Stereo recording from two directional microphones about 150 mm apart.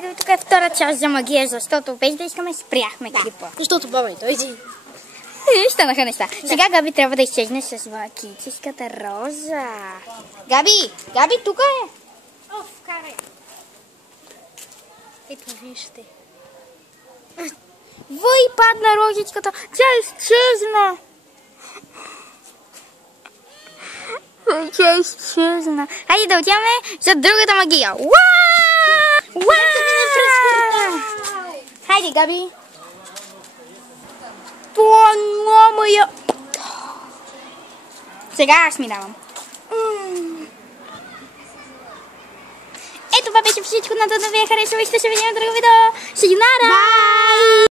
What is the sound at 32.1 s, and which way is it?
Speech, 25° left (ahead or behind).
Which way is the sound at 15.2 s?
5° right (ahead or behind).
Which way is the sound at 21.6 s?
15° right (ahead or behind).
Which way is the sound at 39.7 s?
Centre (ahead or behind).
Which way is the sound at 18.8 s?
Centre (ahead or behind).